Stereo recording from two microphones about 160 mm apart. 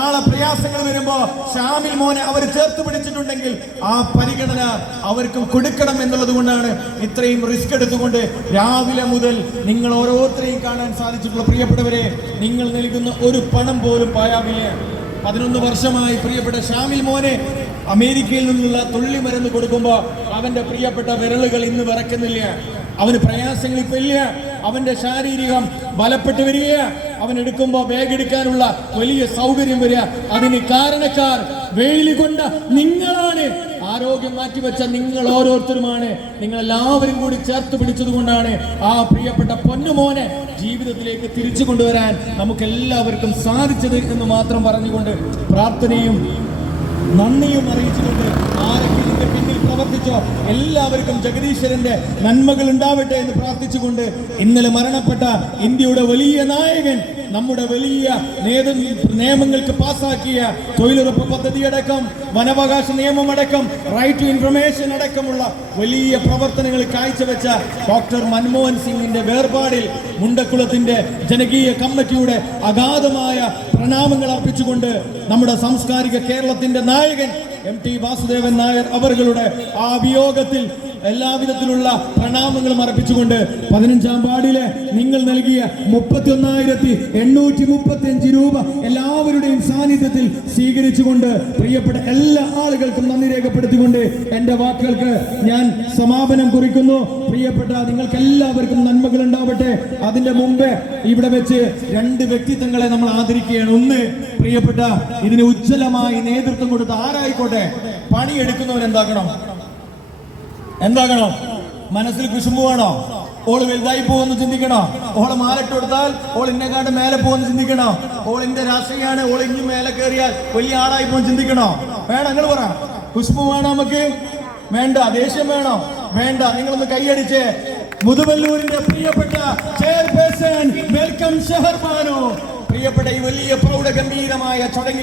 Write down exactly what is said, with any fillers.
നാളെ പ്രയാസങ്ങൾ വരുമ്പോ ഷാമിൽ മോനെ അവർ ചേർത്ത് പിടിച്ചിട്ടുണ്ടെങ്കിൽ ആ പരിഗണന അവർക്കും കൊടുക്കണം എന്നുള്ളത് കൊണ്ടാണ് ഇത്രയും റിസ്ക് എടുത്തുകൊണ്ട് രാവിലെ മുതൽ നിങ്ങൾ ഓരോരുത്തരെയും കാണാൻ സാധിച്ചിട്ടുള്ള. പ്രിയപ്പെട്ടവരെ, നിങ്ങൾ നൽകുന്ന ഒരു പണം പോലും പായാവില്ല. പതിനൊന്ന് വർഷമായി പ്രിയപ്പെട്ട ഷാമിൽ മോനെ അമേരിക്കയിൽ നിന്നുള്ള തുള്ളി മരുന്ന് കൊടുക്കുമ്പോ അവന്റെ പ്രിയപ്പെട്ട വിരലുകൾ ഇന്ന് വിറക്കുന്നില്ല. അവന് പ്രയാസങ്ങൾ ഇപ്പൊ ഇല്ല. അവന്റെ ശാരീരികം ബലപ്പെട്ട് വരിക. അവൻ എടുക്കുമ്പോ ബാഗ് എടുക്കാനുള്ള വലിയ സൗകര്യം വരിക. അതിന് കാരണക്കാർ വെയില് കൊണ്ട നിങ്ങളാണ്. ആരോഗ്യം മാറ്റിവെച്ച നിങ്ങൾ ഓരോരുത്തരുമാണ്. നിങ്ങൾ എല്ലാവരും കൂടി ചേർത്ത് പിടിച്ചത് കൊണ്ടാണ് ആ പ്രിയപ്പെട്ട പൊന്നുമോനെ ജീവിതത്തിലേക്ക് തിരിച്ചു കൊണ്ടുവരാൻ നമുക്ക് എല്ലാവർക്കും സാധിച്ചത് എന്ന് മാത്രം പറഞ്ഞുകൊണ്ട് പ്രാർത്ഥനയും നന്ദിയും അറിയിച്ചുകൊണ്ട് ആരെങ്കിലും ഇതിന്റെ പിന്നിൽ പ്രവർത്തിച്ചോ എല്ലാവർക്കും ജഗദീശ്വരന്റെ നന്മകൾ ഉണ്ടാവട്ടെ എന്ന് പ്രാർത്ഥിച്ചുകൊണ്ട് ഇന്നലെ മരണപ്പെട്ട ഇന്ത്യയുടെ വലിയ നായകൻ, നമ്മുടെ വലിയ നിയമങ്ങൾക്ക് പാസാക്കിയ തൊഴിലുറപ്പ് പദ്ധതി അടക്കം, വനാവകാശ നിയമം അടക്കം, റൈറ്റ് ടു ഇൻഫർമേഷൻ അടക്കമുള്ള വലിയ പ്രവർത്തനങ്ങൾ കാഴ്ചവെച്ച ഡോക്ടർ മൻമോഹൻ സിംഗിന്റെ വേർപാടിൽ മുണ്ടക്കുളത്തിന്റെ ജനകീയ കമ്മിറ്റിയുടെ അഗാധമായ പ്രണാമങ്ങൾ അർപ്പിച്ചുകൊണ്ട് നമ്മുടെ സാംസ്കാരിക കേരളത്തിന്റെ നായകൻ എം ടി വാസുദേവൻ നായർ അവരുടെ ആ വിയോഗത്തിൽ എല്ലാവിധത്തിലുള്ള പ്രണാമങ്ങളും അർപ്പിച്ചുകൊണ്ട് പതിനഞ്ചാം വാർഡിലെ നിങ്ങൾ നൽകിയ മുപ്പത്തി ഒന്നായിരത്തി എണ്ണൂറ്റി മുപ്പത്തി അഞ്ച് രൂപ എല്ലാവരുടെയും സാന്നിധ്യത്തിൽ സ്വീകരിച്ചുകൊണ്ട് പ്രിയപ്പെട്ട എല്ലാ ആളുകൾക്കും നന്ദി രേഖപ്പെടുത്തിക്കൊണ്ട് എന്റെ വാക്കുകൾക്ക് ഞാൻ സമാപനം കുറിക്കുന്നു. പ്രിയപ്പെട്ട നിങ്ങൾക്ക് എല്ലാവർക്കും നന്മകൾ ഉണ്ടാവട്ടെ. അതിന്റെ മുമ്പ് ഇവിടെ വെച്ച് രണ്ട് വ്യക്തിത്വങ്ങളെ നമ്മൾ ആദരിക്കുകയാണ്. ഒന്ന്, പ്രിയപ്പെട്ട ഇതിന് ഉജ്ജ്വലമായി നേതൃത്വം കൊടുത്ത ആരായിക്കോട്ടെ, പണിയെടുക്കുന്നവർ എന്താക്കണം എന്താകണം മനസ്സിൽ കുശുമ്പ് വേണോ? ഓള് വലുതായി പോകുമെന്ന് ചിന്തിക്കണോ? ഓള് മാലിട്ട് കൊടുത്താൽ ഓൾ ഇന്നെക്കാണ്ട് മേലെ പോകുമെന്ന് ചിന്തിക്കണോ? ഓളിന്റെ രാഷ്ട്രീയമാണ്, ഓൾ ഇനി മേലെ കയറിയാൽ വലിയ ആളായി പോകും ചിന്തിക്കണോ? വേണം, നിങ്ങൾ പറ. കുശുമ്പ് വേണോ? നമുക്ക് വേണ്ട. ദേഷ്യം വേണോ? വേണ്ട. നിങ്ങളൊന്ന് കൈയടിച്ച് മുതുവല്ലൂരിന്റെ പ്രിയപ്പെട്ട ചെയർപേഴ്സൺ വെൽക്കം ഷഹർ ബാനു, പ്രിയപ്പെട്ട ഈ വലിയ പ്രൗഢ ഗംഭീരമായ ചടങ്ങിൽ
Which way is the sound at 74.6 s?
30° left (ahead or behind).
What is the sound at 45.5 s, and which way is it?
A man's voice, 30° left (ahead or behind).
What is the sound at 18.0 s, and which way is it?
A man's voice, 25° left (ahead or behind).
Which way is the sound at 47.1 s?
30° left (ahead or behind).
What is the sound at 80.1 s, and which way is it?
A man's voice, 30° left (ahead or behind).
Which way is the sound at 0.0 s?
15° left (ahead or behind).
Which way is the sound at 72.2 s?
30° left (ahead or behind).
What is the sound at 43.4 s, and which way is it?
A man's voice, 30° left (ahead or behind).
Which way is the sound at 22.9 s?
35° left (ahead or behind).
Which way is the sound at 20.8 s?
35° left (ahead or behind).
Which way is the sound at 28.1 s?
30° left (ahead or behind).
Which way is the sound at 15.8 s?
25° left (ahead or behind).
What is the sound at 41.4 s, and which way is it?
A man's voice, 30° left (ahead or behind).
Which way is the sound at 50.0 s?
30° left (ahead or behind).